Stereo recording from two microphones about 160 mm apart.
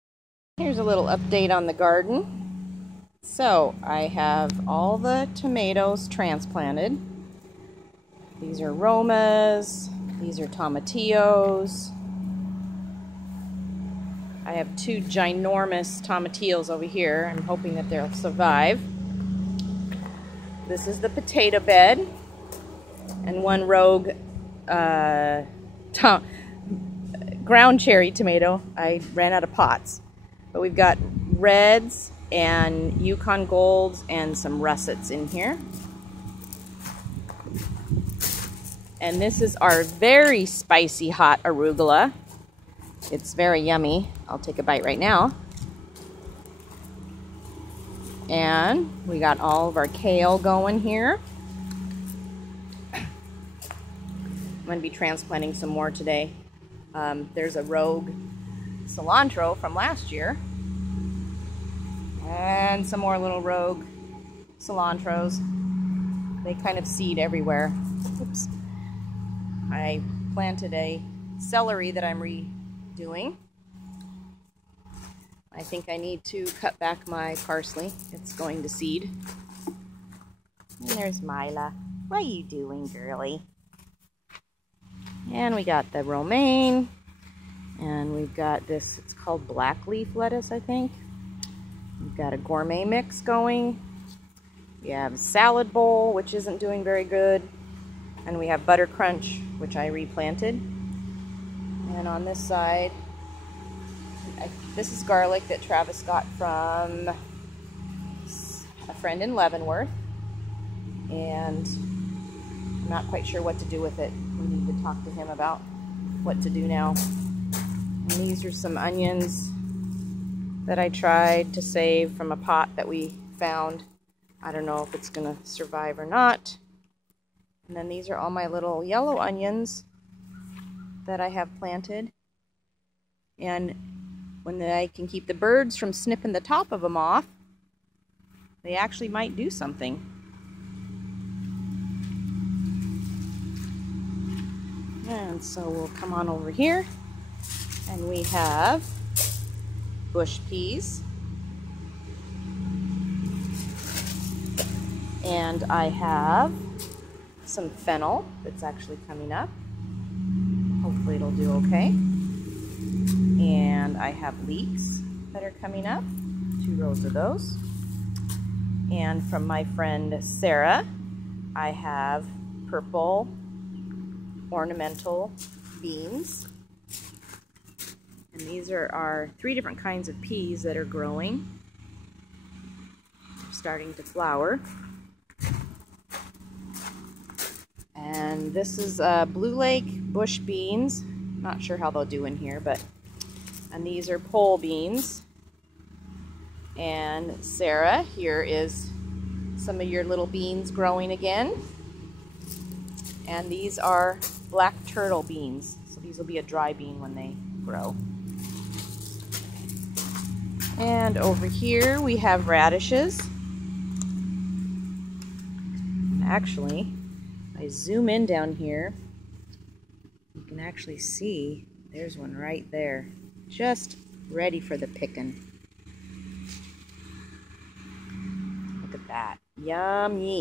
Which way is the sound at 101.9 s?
25° left (ahead or behind).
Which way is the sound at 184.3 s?
15° left (ahead or behind).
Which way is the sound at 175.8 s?
15° left (ahead or behind).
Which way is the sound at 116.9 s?
90° left.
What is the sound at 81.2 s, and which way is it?
Speech, 15° right (ahead or behind).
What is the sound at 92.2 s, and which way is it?
Speech, 5° left (ahead or behind).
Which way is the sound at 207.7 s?
5° left (ahead or behind).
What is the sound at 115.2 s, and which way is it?
Speech, 15° left (ahead or behind).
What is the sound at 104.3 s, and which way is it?
Speech, 15° left (ahead or behind).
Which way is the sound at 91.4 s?
10° left (ahead or behind).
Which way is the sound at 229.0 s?
5° left (ahead or behind).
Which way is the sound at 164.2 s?
5° left (ahead or behind).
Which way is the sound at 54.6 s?
10° left (ahead or behind).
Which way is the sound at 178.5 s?
15° left (ahead or behind).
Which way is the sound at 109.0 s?
10° left (ahead or behind).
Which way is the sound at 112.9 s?
15° left (ahead or behind).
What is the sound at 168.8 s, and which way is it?
A woman's voice, centre (ahead or behind).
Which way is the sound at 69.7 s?
10° left (ahead or behind).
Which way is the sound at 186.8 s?
85° left.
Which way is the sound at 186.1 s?
90° left.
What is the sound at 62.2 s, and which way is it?
Speech, 15° left (ahead or behind).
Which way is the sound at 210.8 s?
15° left (ahead or behind).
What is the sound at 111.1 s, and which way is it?
Speech, 15° left (ahead or behind).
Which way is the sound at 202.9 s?
5° right (ahead or behind).